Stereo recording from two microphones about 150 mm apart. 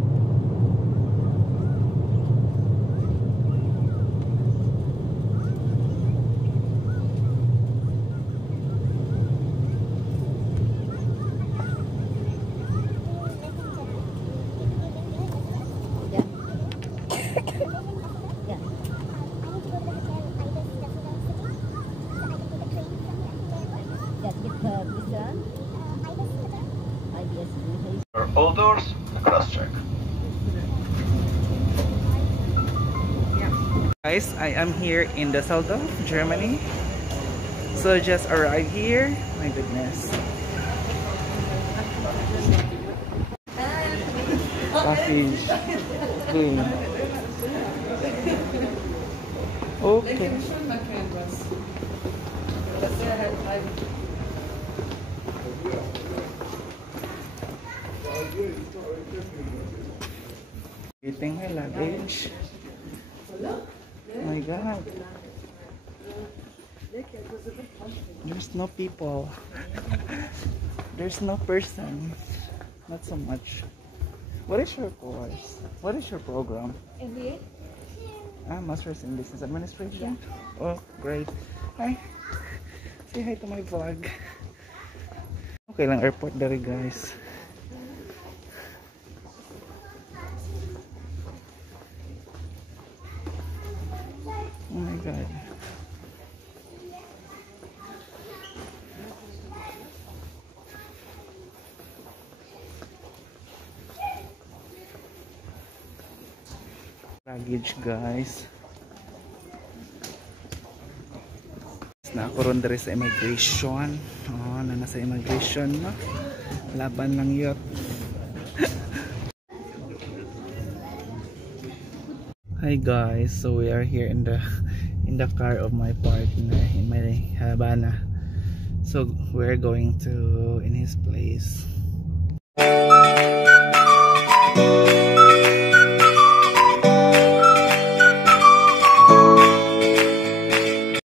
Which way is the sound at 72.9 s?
25° left (ahead or behind).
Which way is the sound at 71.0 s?
15° left (ahead or behind).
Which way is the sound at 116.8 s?
5° left (ahead or behind).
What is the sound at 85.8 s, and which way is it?
Speech, 15° left (ahead or behind).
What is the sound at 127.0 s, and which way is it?
Speech, 10° right (ahead or behind).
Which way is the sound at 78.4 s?
20° left (ahead or behind).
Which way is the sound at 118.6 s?
5° left (ahead or behind).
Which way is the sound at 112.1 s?
5° left (ahead or behind).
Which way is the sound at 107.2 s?
20° left (ahead or behind).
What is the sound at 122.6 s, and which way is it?
Speech, 5° right (ahead or behind).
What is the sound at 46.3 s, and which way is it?
Speech, 30° left (ahead or behind).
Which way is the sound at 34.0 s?
10° left (ahead or behind).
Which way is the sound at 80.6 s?
Centre (ahead or behind).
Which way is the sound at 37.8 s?
10° left (ahead or behind).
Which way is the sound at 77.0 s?
40° left (ahead or behind).